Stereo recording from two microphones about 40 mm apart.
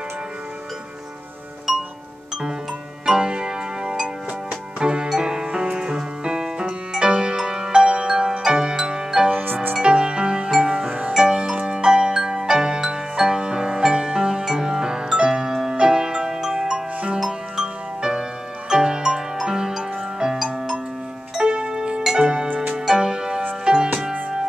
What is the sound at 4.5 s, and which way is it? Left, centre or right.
Music, right.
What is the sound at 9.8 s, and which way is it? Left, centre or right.
Music, right.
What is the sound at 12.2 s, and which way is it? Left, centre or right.
Music, centre.